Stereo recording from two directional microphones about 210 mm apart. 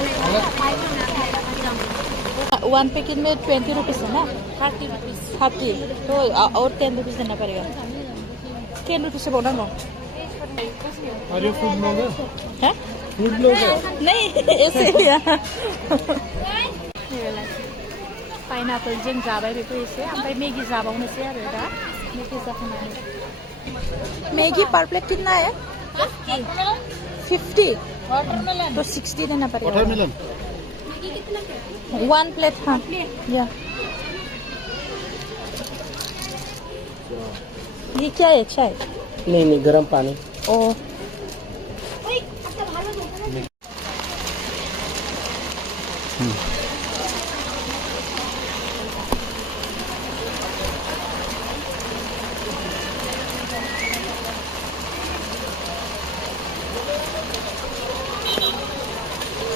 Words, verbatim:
वन packet में twenty rupees है ना, thirty rupees thirty तो और टेन रुपीज़ देना पड़ेगा। टेन रुपीज़ से बोला ना। अरे फूड ब्लॉगर है? फूड ब्लॉगर नहीं ऐसे ही है। पाइनएप्पल जों जाबाय बेखौ एसे ओमफ्राय मैगी जाबावनोसै आरो दा मैगी जाखांनानै। मैगी पर प्लेट कितना है? फिफ्टी तो सिक्सटी देना पड़ेगा। वन प्लेट हाँ या ये क्या है? चाय? नहीं नहीं गर्म पानी। ओ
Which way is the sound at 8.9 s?
25° right (ahead or behind).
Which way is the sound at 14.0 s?
30° left (ahead or behind).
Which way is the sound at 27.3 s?
15° left (ahead or behind).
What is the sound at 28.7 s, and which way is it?
Speech, 15° left (ahead or behind).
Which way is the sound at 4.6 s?
20° right (ahead or behind).